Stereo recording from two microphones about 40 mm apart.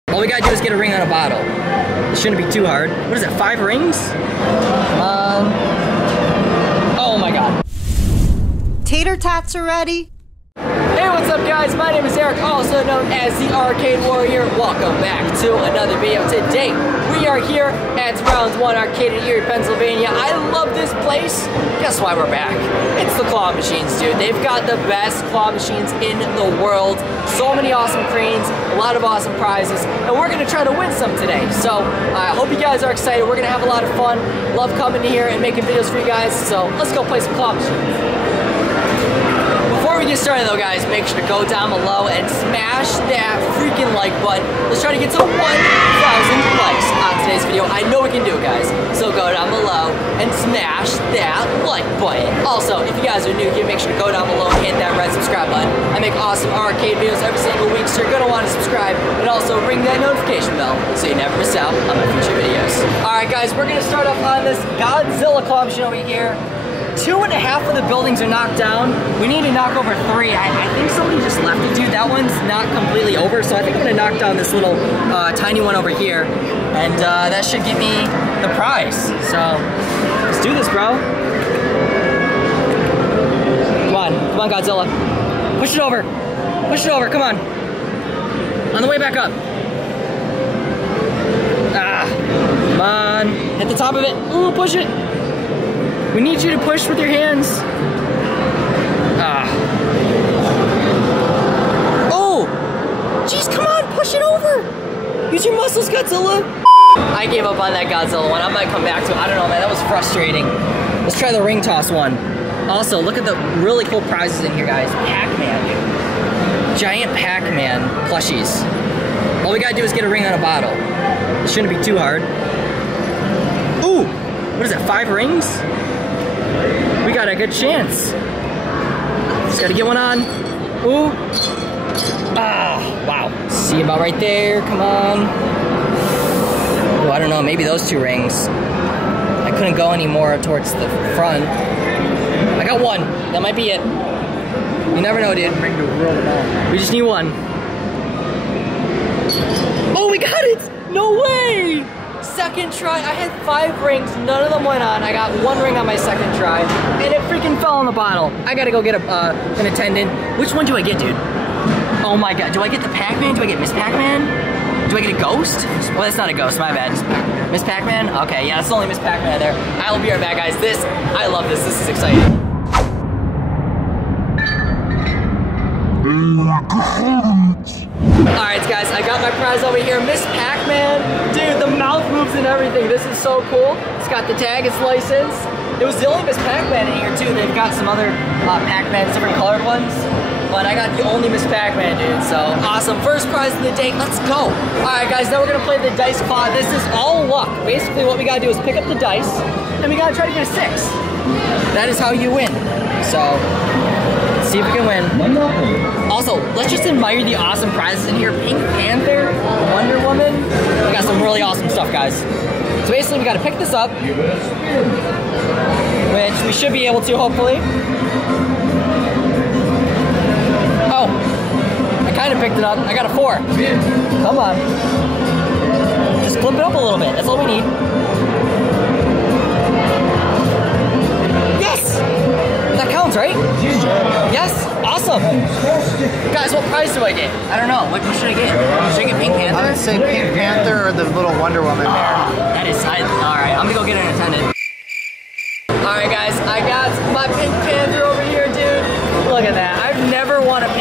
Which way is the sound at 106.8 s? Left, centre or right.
Centre.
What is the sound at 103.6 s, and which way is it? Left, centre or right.
Speech, left.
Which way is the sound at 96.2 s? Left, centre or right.
Centre.